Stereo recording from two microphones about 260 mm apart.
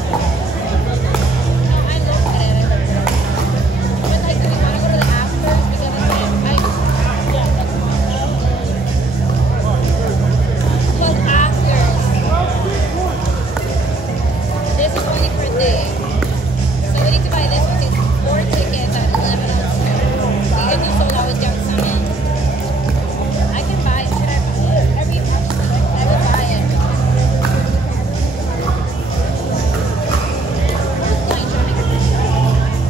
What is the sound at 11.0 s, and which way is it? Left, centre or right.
Vehicle, left.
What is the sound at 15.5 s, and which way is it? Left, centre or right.
Music, left.